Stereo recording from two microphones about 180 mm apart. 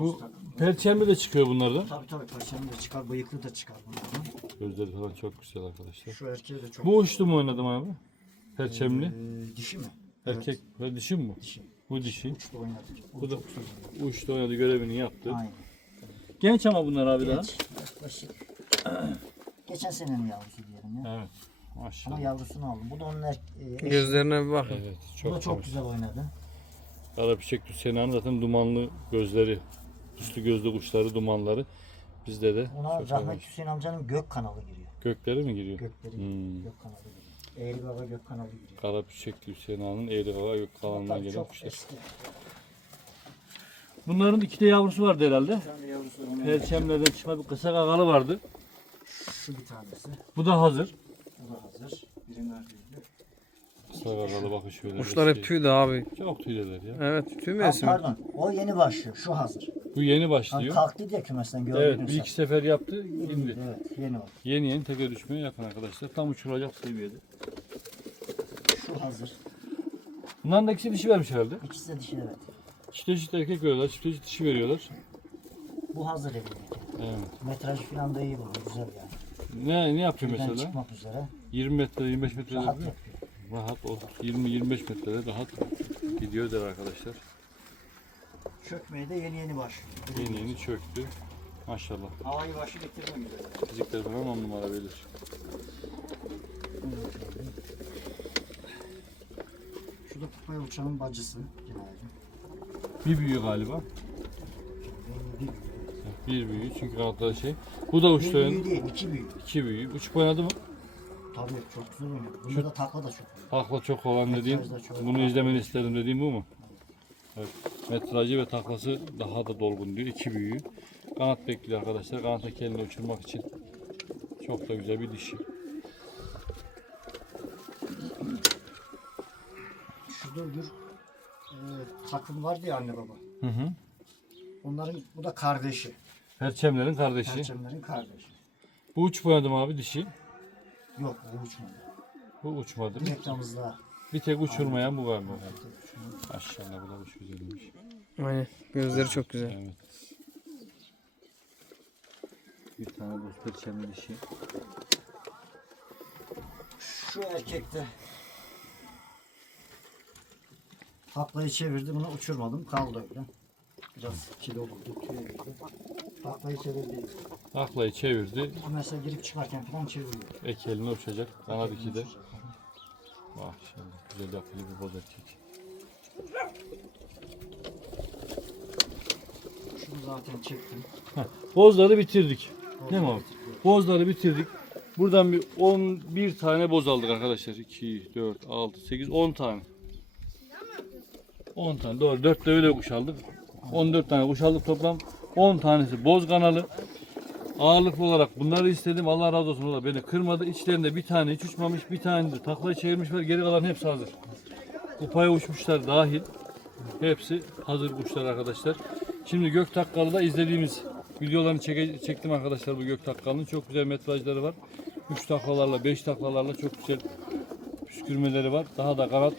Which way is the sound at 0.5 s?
20° right (ahead or behind).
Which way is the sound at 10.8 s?
15° right (ahead or behind).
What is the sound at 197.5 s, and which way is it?
Speech, 30° left (ahead or behind).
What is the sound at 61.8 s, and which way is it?
Speech, 20° right (ahead or behind).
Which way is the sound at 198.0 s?
15° left (ahead or behind).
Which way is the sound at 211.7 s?
65° left (ahead or behind).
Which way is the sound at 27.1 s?
50° right (ahead or behind).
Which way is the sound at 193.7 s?
25° right (ahead or behind).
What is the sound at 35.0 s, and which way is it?
Speech, 45° right (ahead or behind).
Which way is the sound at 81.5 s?
30° right (ahead or behind).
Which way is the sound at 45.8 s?
60° left (ahead or behind).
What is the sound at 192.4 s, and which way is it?
Speech, centre (ahead or behind).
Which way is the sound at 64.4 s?
15° left (ahead or behind).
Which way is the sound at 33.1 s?
35° left (ahead or behind).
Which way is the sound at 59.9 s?
35° right (ahead or behind).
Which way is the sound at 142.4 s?
20° right (ahead or behind).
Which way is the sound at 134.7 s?
10° left (ahead or behind).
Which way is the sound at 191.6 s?
35° left (ahead or behind).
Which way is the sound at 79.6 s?
30° right (ahead or behind).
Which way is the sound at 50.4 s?
5° left (ahead or behind).